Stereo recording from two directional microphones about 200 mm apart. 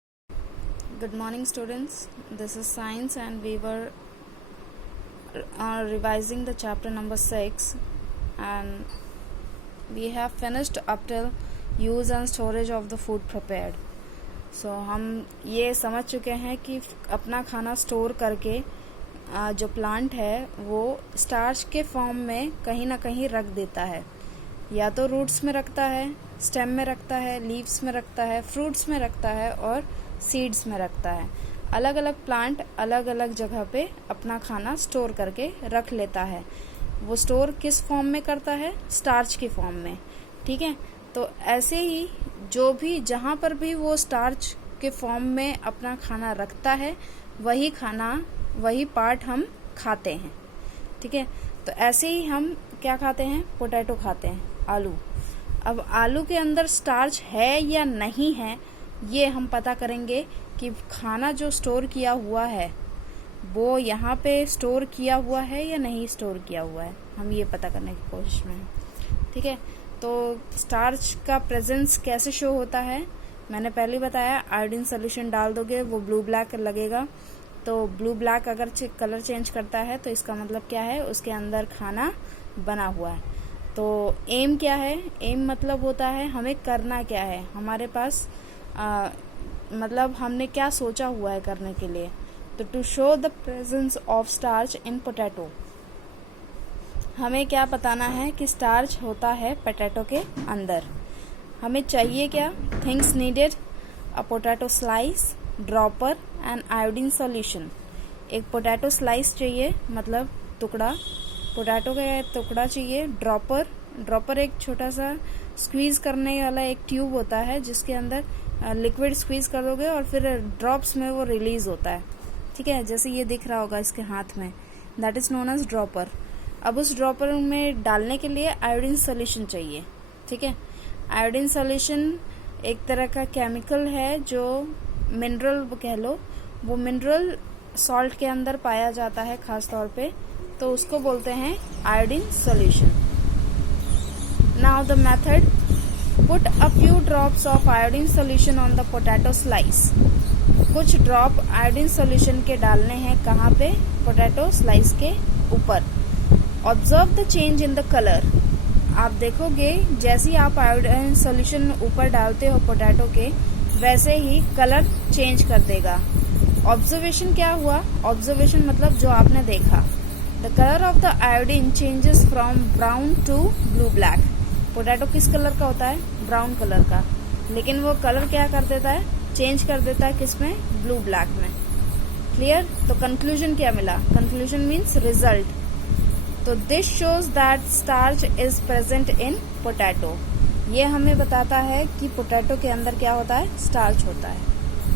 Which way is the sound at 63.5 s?
5° right (ahead or behind).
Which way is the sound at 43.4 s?
Centre (ahead or behind).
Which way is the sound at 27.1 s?
35° left (ahead or behind).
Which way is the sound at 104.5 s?
10° right (ahead or behind).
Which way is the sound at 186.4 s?
10° right (ahead or behind).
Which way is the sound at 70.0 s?
5° right (ahead or behind).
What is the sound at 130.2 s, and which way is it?
A woman's voice, 10° right (ahead or behind).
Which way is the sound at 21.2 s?
5° right (ahead or behind).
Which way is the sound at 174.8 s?
10° right (ahead or behind).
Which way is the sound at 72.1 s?
5° right (ahead or behind).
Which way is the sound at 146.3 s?
5° right (ahead or behind).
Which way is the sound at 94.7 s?
5° right (ahead or behind).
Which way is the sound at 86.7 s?
5° right (ahead or behind).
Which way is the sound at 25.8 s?
35° left (ahead or behind).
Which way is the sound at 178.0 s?
10° right (ahead or behind).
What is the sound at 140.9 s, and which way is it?
A woman's voice, 30° left (ahead or behind).